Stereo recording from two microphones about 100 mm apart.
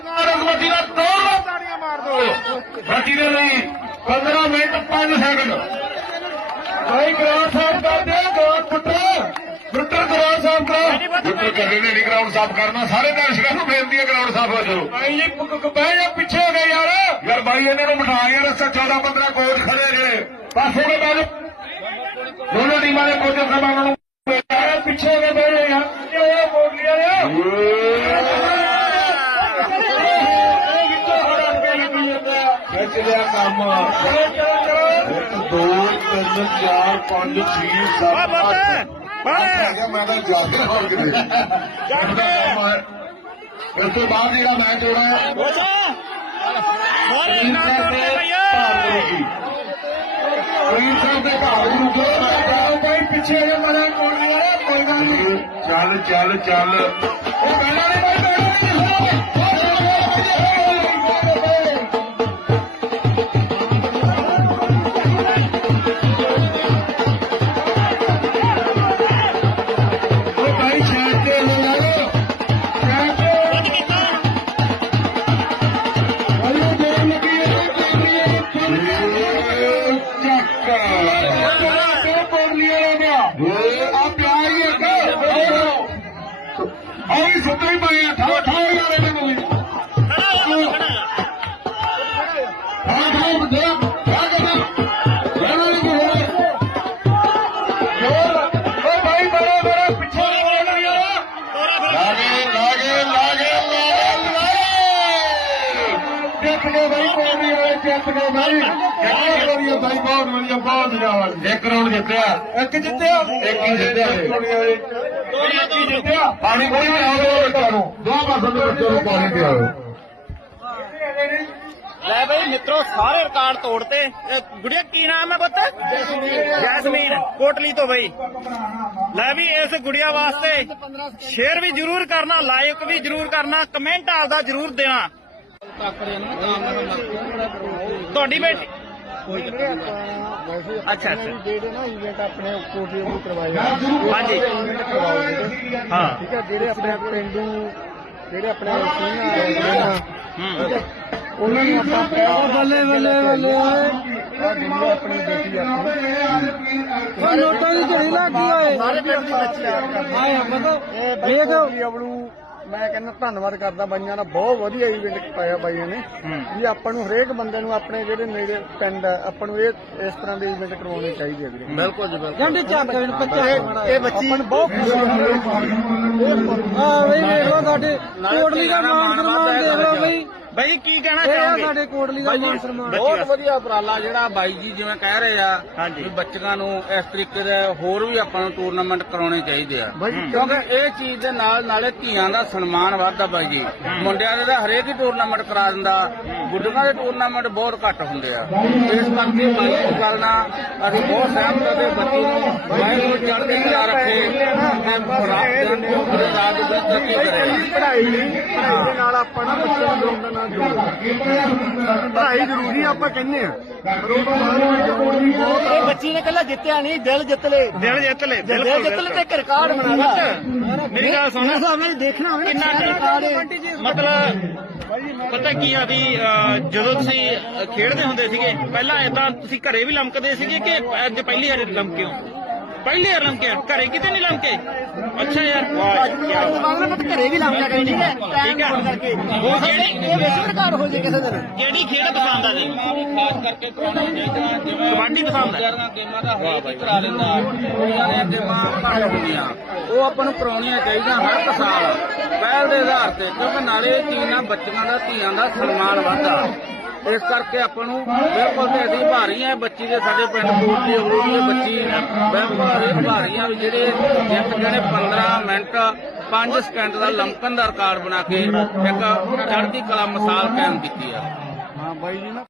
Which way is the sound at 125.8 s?
50° right (ahead or behind).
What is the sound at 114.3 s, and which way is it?
A man's voice, 10° right (ahead or behind).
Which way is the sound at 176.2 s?
40° right (ahead or behind).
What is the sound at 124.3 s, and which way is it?
A man's voice, 40° right (ahead or behind).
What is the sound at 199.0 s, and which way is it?
A man's voice, 15° right (ahead or behind).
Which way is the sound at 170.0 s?
20° right (ahead or behind).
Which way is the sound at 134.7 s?
10° right (ahead or behind).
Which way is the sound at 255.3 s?
15° right (ahead or behind).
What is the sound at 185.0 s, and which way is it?
A man's voice, 30° right (ahead or behind).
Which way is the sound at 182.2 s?
35° right (ahead or behind).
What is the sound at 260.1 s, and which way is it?
A man's voice, 15° right (ahead or behind).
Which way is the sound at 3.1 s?
15° right (ahead or behind).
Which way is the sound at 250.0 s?
25° right (ahead or behind).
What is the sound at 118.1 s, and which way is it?
A man's voice, 20° right (ahead or behind).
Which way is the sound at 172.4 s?
45° right (ahead or behind).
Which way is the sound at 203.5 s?
30° right (ahead or behind).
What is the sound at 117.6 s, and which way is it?
A man's voice, centre (ahead or behind).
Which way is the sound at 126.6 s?
30° right (ahead or behind).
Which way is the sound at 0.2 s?
Centre (ahead or behind).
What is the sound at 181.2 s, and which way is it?
A man's voice, 25° right (ahead or behind).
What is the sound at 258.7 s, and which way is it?
A man's voice, 15° right (ahead or behind).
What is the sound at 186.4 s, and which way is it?
A man's voice, 20° right (ahead or behind).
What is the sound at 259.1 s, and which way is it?
A man's voice, 5° right (ahead or behind).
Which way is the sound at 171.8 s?
30° right (ahead or behind).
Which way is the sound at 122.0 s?
20° right (ahead or behind).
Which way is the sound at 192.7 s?
20° right (ahead or behind).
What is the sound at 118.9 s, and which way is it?
A man's voice, 35° right (ahead or behind).